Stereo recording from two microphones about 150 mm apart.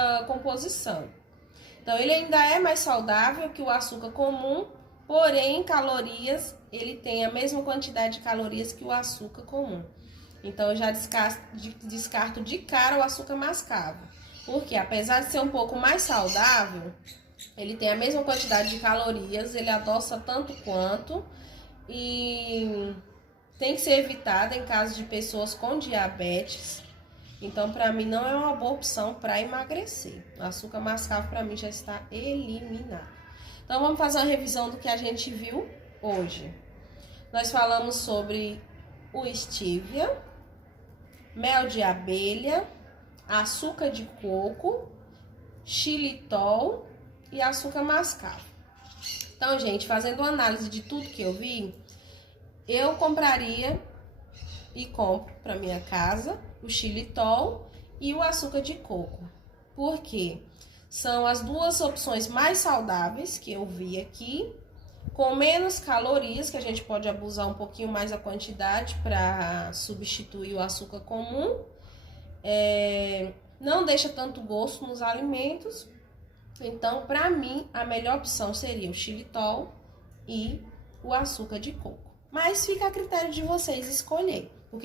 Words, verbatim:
composição. Então, ele ainda é mais saudável que o açúcar comum, porém, em calorias, ele tem a mesma quantidade de calorias que o açúcar comum. Então, eu já descarto, descarto de cara o açúcar mascavo. Porque, apesar de ser um pouco mais saudável, ele tem a mesma quantidade de calorias, ele adoça tanto quanto e tem que ser evitado em caso de pessoas com diabetes. Então, para mim, não é uma boa opção para emagrecer. O açúcar mascavo, para mim, já está eliminado. Então, vamos fazer uma revisão do que a gente viu hoje. Nós falamos sobre o stevia, mel de abelha, açúcar de coco, xilitol e açúcar mascavo. Então, gente, fazendo uma análise de tudo que eu vi, eu compraria e compro para minha casa o xilitol e o açúcar de coco. Por quê? São as duas opções mais saudáveis que eu vi aqui, com menos calorias, que a gente pode abusar um pouquinho mais a quantidade para substituir o açúcar comum. É, não deixa tanto gosto nos alimentos. Então, para mim, a melhor opção seria o xilitol e o açúcar de coco. Mas fica a critério de vocês escolher.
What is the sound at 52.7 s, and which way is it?
A woman's voice, 30° left (ahead or behind).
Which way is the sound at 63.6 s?
30° left (ahead or behind).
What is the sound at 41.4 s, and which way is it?
A woman's voice, 30° left (ahead or behind).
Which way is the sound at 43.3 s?
30° left (ahead or behind).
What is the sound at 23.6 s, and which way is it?
A woman's voice, 30° left (ahead or behind).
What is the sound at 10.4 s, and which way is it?
A woman's voice, 30° left (ahead or behind).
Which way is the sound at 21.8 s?
30° left (ahead or behind).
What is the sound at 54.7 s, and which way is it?
A woman's voice, 30° left (ahead or behind).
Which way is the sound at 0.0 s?
30° left (ahead or behind).